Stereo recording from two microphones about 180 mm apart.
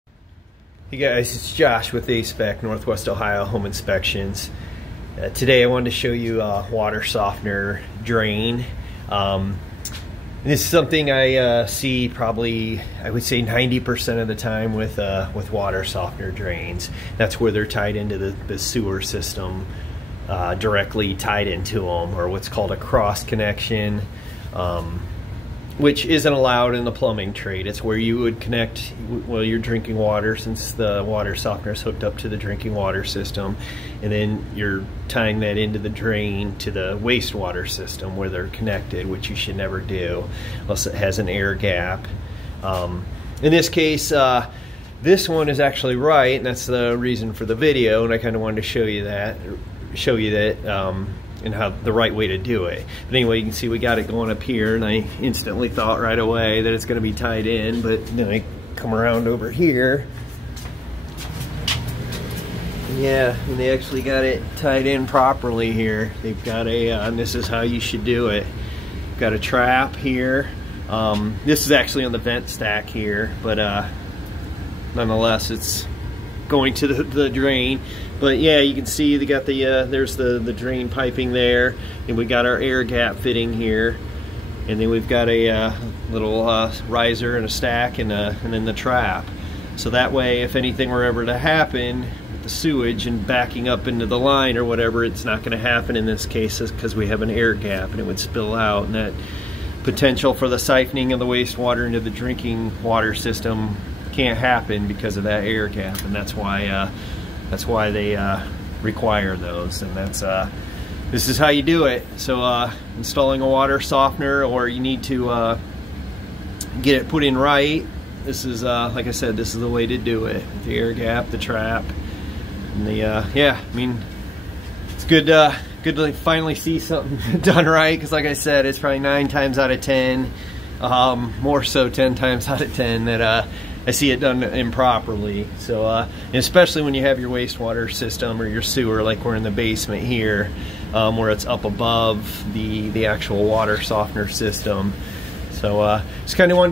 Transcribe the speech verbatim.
Hey guys, it's Josh with A Spec, Northwest Ohio Home Inspections. Uh, today I wanted to show you a water softener drain. Um, this is something I uh, see probably, I would say ninety percent of the time with, uh, with water softener drains. That's where they're tied into the, the sewer system, uh, directly tied into them, or what's called a cross connection. Um, which isn't allowed in the plumbing trade. It's where you would connect well your drinking water, since the water softener is hooked up to the drinking water system, and then you're tying that into the drain to the wastewater system where they're connected, which you should never do unless it has an air gap. Um, in this case, uh, this one is actually right, and that's the reason for the video, and I kind of wanted to show you that, show you that um, and how the right way to do it. But anyway, you can see we got it going up here, and I instantly thought right away that it's going to be tied in, but then I come around over here. Yeah, and they actually got it tied in properly here. They've got a, uh, and this is how you should do it. Got a trap here. Um, this is actually on the vent stack here, but uh, nonetheless, it's going to the, the drain. But yeah, you can see they got the uh, there's the the drain piping there, and we got our air gap fitting here, and then we've got a uh, little uh, riser and a stack, and a, and then the trap. So that way, if anything were ever to happen with the sewage and backing up into the line or whatever, it's not going to happen in this case because we have an air gap, and it would spill out, and that potential for the siphoning of the wastewater into the drinking water system can't happen because of that air gap, and that's why. Uh, That's why they uh, require those, and that's uh, this is how you do it. So uh, installing a water softener, or you need to uh, get it put in right. This is, uh, like I said, this is the way to do it. The air gap, the trap, and the uh, yeah. I mean, it's good. Uh, good to finally see something done right, because, like I said, it's probably nine times out of ten, um, more so ten times out of ten that. Uh, I see it done improperly. So, uh, especially when you have your wastewater system or your sewer, like we're in the basement here, um, where it's up above the the actual water softener system. So, uh, just kind of wanted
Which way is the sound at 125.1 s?
5° right (ahead or behind).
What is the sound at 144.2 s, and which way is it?
Speech, 15° left (ahead or behind).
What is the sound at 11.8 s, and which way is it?
Speech, 5° left (ahead or behind).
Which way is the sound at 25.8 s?
5° left (ahead or behind).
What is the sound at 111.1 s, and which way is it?
Speech, 5° left (ahead or behind).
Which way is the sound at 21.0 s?
10° left (ahead or behind).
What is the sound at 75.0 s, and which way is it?
Speech, 5° left (ahead or behind).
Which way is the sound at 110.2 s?
15° left (ahead or behind).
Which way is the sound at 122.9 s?
Centre (ahead or behind).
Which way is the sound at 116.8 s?
Centre (ahead or behind).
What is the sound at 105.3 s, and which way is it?
Speech, 5° left (ahead or behind).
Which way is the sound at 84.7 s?
5° left (ahead or behind).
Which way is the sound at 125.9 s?
Centre (ahead or behind).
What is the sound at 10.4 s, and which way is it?
Speech, centre (ahead or behind).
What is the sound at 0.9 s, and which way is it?
Speech, 10° left (ahead or behind).